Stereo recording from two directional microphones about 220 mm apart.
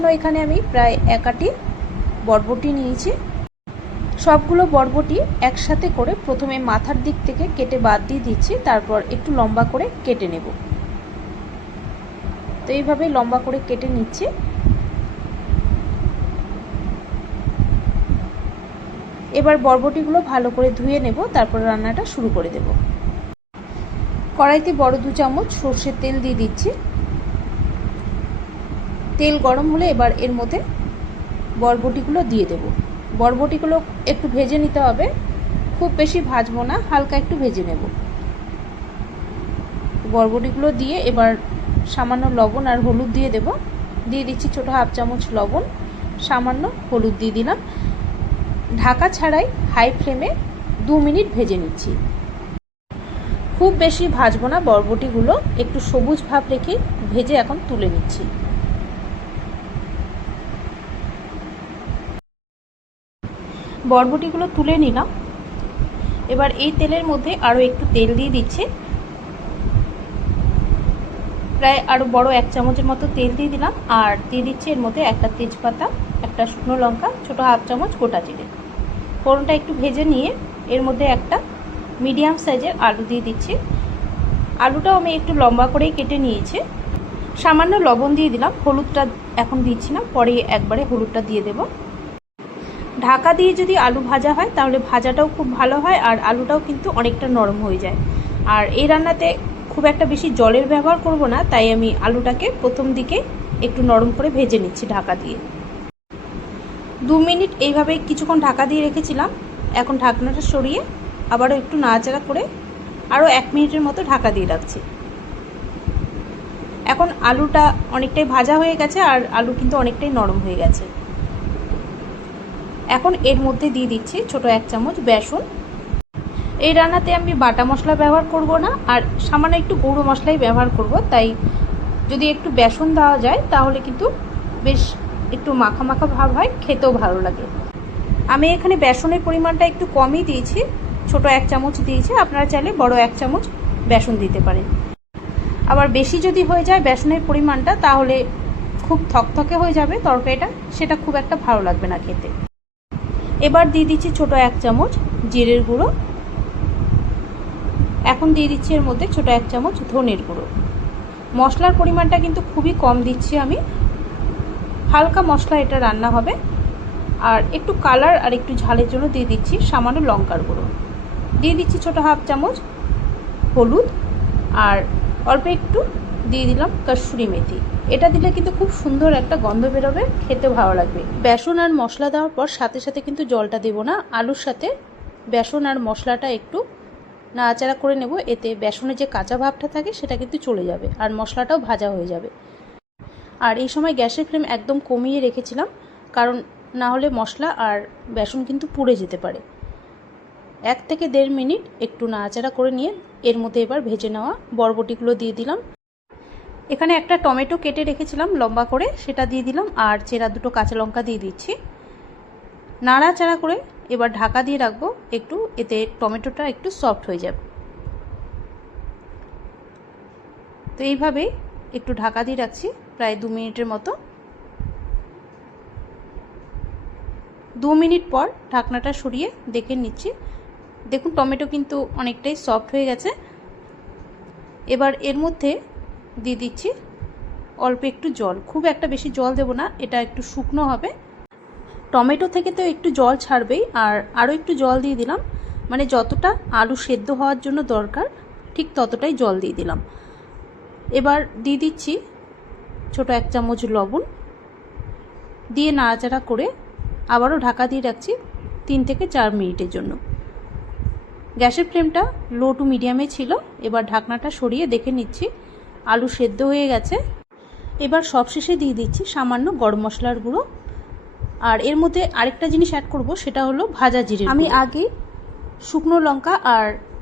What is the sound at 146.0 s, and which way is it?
A woman's voice, centre (ahead or behind).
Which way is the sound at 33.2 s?
5° right (ahead or behind).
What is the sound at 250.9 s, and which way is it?
A woman's voice, centre (ahead or behind).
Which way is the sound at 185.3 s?
5° right (ahead or behind).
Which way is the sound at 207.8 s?
5° left (ahead or behind).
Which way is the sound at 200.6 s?
Centre (ahead or behind).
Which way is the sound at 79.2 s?
5° right (ahead or behind).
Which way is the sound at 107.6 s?
Centre (ahead or behind).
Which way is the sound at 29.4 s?
10° right (ahead or behind).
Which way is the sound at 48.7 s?
Centre (ahead or behind).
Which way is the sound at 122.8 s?
Centre (ahead or behind).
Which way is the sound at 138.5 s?
Centre (ahead or behind).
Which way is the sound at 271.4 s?
5° left (ahead or behind).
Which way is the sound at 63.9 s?
10° right (ahead or behind).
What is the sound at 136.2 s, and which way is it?
A woman's voice, centre (ahead or behind).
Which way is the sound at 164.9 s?
Centre (ahead or behind).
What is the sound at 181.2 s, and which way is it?
A woman's voice, centre (ahead or behind).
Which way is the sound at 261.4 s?
Centre (ahead or behind).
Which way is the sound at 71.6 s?
5° right (ahead or behind).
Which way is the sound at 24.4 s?
Centre (ahead or behind).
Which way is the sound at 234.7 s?
Centre (ahead or behind).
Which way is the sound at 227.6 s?
Centre (ahead or behind).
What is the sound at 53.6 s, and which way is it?
A woman's voice, centre (ahead or behind).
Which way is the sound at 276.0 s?
5° left (ahead or behind).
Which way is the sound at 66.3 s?
5° right (ahead or behind).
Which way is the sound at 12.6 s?
Centre (ahead or behind).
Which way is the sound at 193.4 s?
5° left (ahead or behind).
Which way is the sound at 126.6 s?
Centre (ahead or behind).